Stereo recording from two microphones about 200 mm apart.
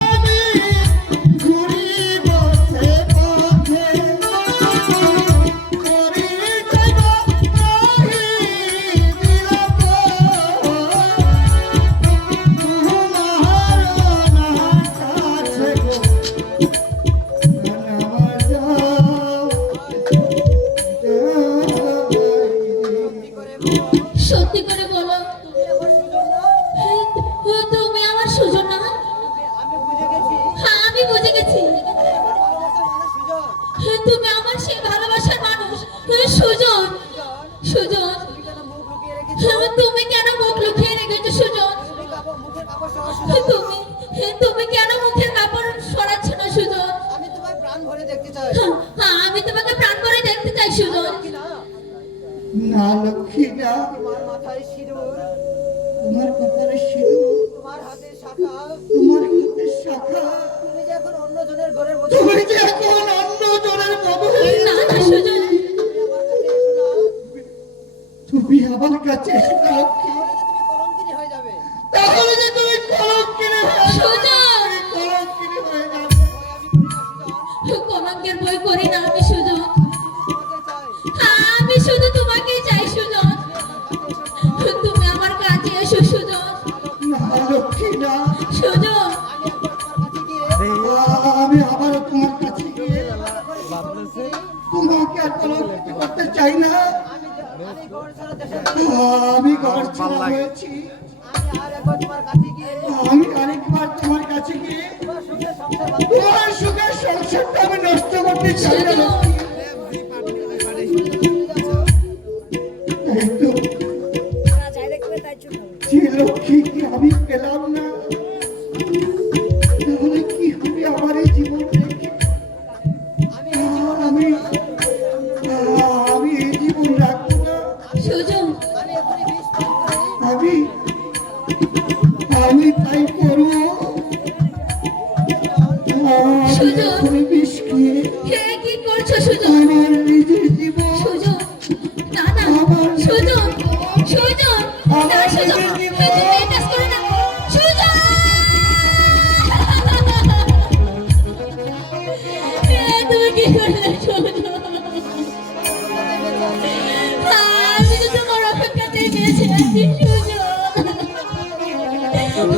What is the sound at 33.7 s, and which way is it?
Singing, 30° left (ahead or behind).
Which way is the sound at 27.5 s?
30° left (ahead or behind).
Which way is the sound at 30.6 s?
30° left (ahead or behind).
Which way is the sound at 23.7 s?
30° left (ahead or behind).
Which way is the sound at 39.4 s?
35° left (ahead or behind).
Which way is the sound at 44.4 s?
30° left (ahead or behind).